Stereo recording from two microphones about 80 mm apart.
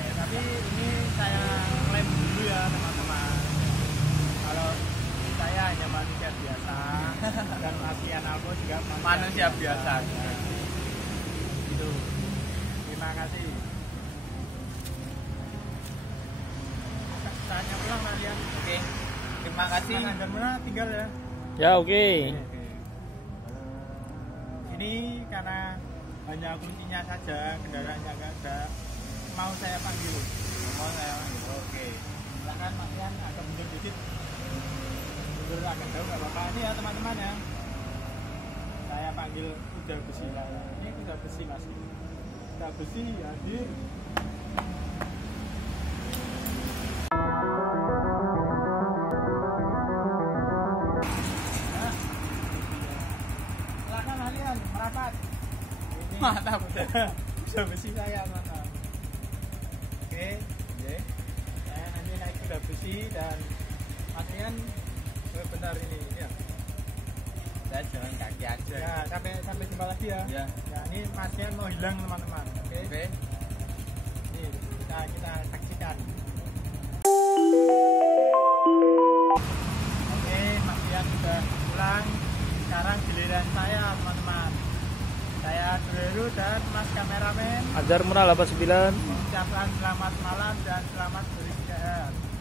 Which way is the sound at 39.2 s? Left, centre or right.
Left.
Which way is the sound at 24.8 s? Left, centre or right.
Left.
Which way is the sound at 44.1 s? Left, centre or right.
Right.